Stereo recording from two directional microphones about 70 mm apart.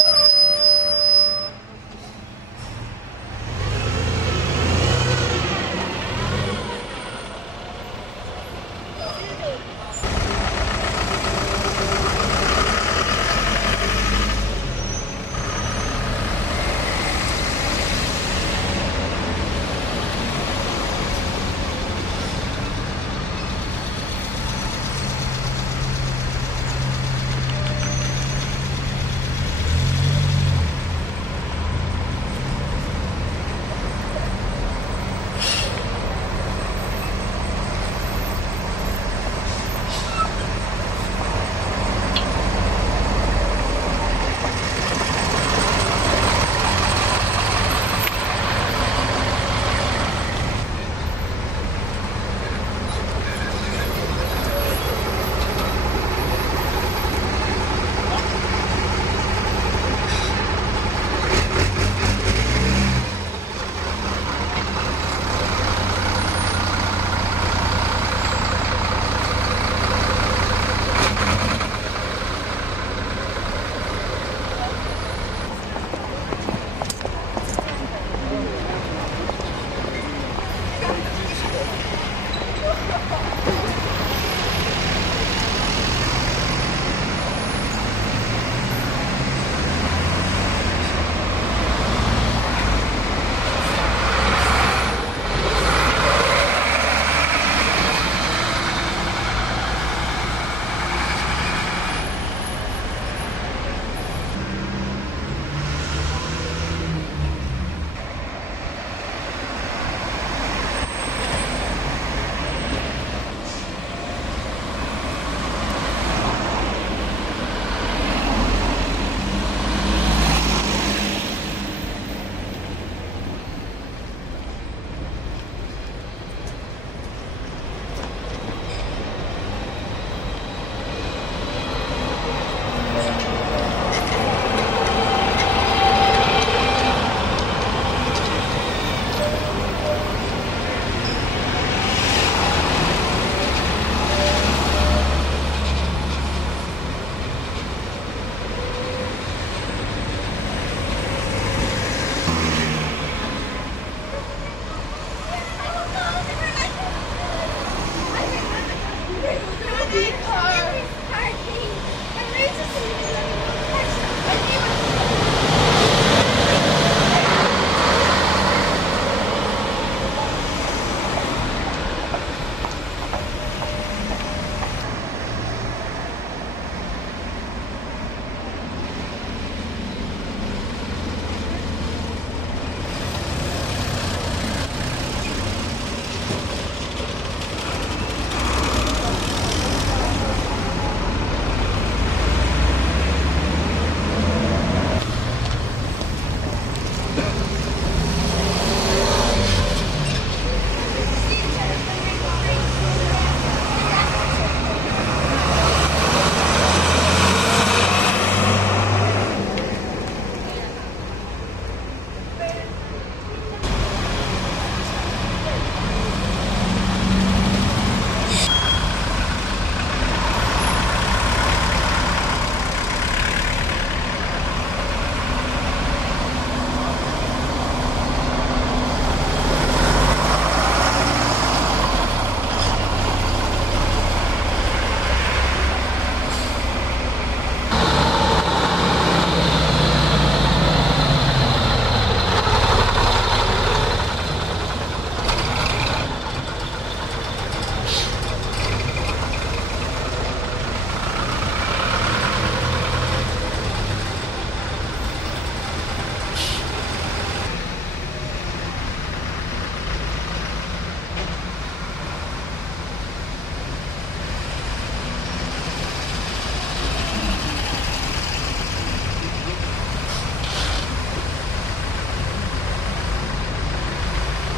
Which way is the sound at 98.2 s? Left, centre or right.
Centre.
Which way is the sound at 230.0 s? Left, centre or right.
Right.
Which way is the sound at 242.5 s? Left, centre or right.
Centre.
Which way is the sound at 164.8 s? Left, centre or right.
Centre.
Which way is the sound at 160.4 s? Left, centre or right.
Left.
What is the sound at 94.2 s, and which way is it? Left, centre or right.
Vehicle, centre.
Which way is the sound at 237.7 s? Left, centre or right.
Centre.